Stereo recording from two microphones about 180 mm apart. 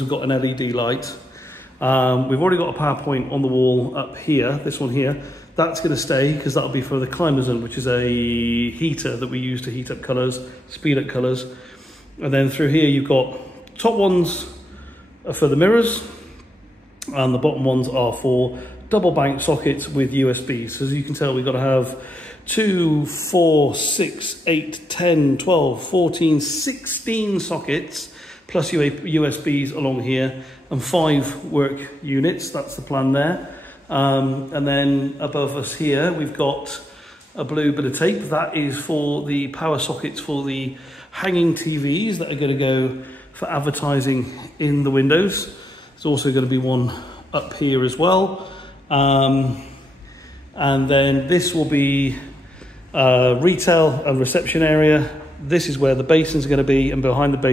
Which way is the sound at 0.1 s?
25° left (ahead or behind).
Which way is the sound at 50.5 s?
25° left (ahead or behind).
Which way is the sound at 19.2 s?
10° left (ahead or behind).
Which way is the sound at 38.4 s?
15° left (ahead or behind).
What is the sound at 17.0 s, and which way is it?
A man's voice, centre (ahead or behind).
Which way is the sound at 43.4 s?
10° left (ahead or behind).